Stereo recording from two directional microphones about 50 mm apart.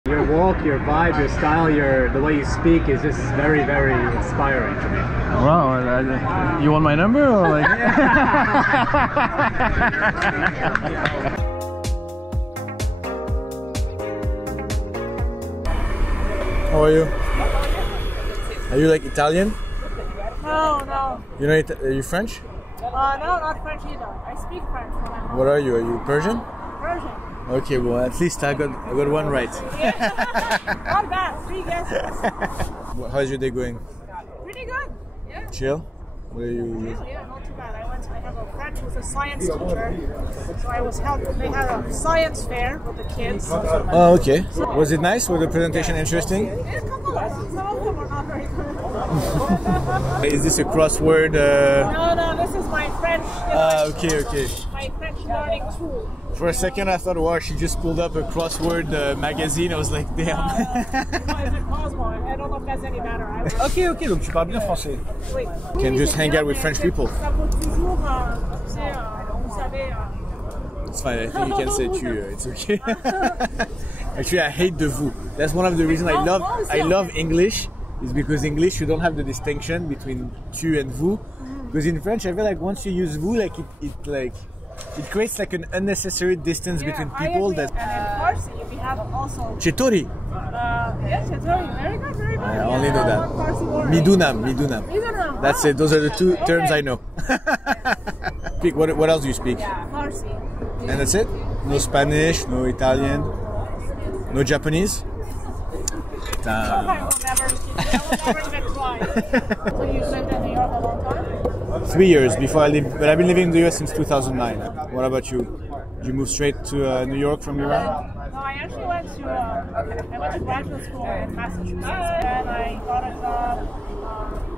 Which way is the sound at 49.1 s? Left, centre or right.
Centre.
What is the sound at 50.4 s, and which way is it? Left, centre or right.
Speech, right.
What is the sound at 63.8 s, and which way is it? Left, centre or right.
Speech, right.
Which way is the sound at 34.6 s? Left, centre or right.
Centre.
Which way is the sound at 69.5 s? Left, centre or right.
Right.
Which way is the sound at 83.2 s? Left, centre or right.
Right.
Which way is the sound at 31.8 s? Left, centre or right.
Right.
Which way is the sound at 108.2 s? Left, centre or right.
Centre.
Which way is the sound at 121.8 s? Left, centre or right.
Right.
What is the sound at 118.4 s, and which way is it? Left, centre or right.
Speech, centre.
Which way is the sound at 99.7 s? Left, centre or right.
Right.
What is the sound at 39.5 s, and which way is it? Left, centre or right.
Speech, centre.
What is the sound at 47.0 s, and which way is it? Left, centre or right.
Vehicle, centre.